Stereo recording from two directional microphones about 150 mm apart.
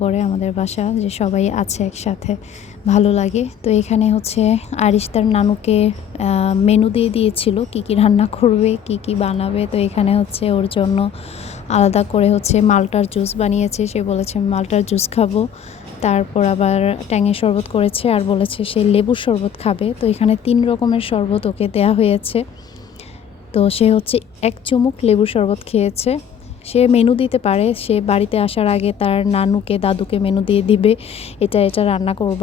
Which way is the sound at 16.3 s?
45° left (ahead or behind).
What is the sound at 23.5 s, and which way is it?
A woman's voice, 40° left (ahead or behind).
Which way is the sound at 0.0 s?
45° left (ahead or behind).